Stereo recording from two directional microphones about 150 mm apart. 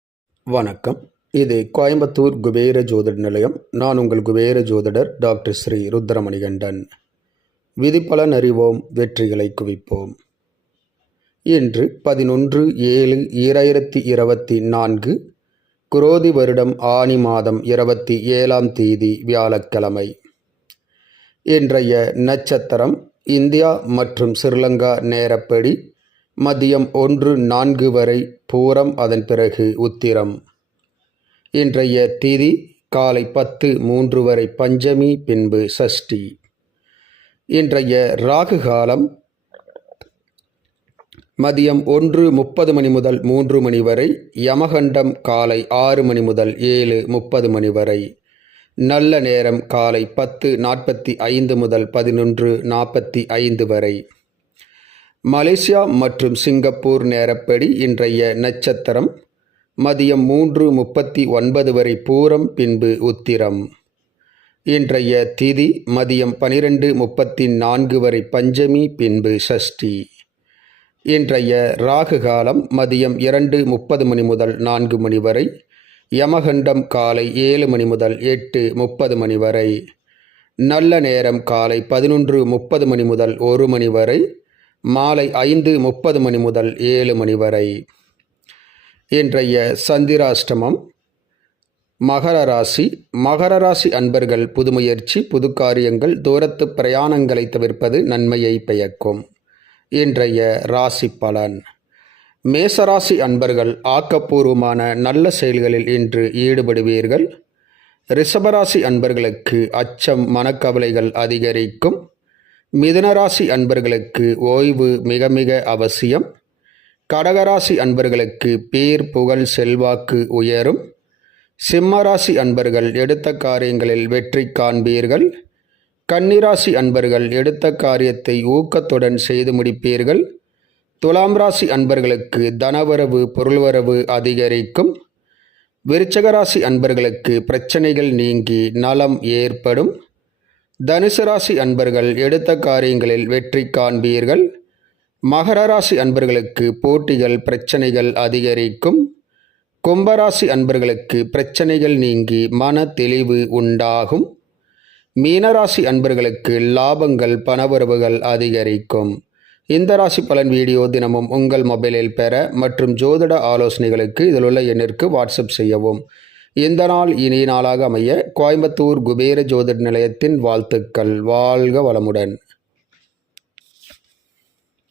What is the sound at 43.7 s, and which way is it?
A man's voice, 40° right (ahead or behind).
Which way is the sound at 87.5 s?
40° right (ahead or behind).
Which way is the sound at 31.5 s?
35° right (ahead or behind).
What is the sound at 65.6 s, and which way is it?
Speech, 45° right (ahead or behind).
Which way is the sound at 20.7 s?
30° right (ahead or behind).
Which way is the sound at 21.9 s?
25° right (ahead or behind).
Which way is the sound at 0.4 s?
15° right (ahead or behind).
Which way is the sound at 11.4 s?
25° right (ahead or behind).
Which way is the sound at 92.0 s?
40° right (ahead or behind).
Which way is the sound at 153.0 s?
45° right (ahead or behind).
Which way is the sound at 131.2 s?
45° right (ahead or behind).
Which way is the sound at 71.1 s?
45° right (ahead or behind).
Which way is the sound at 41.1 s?
40° right (ahead or behind).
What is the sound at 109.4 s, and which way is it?
Speech, 50° right (ahead or behind).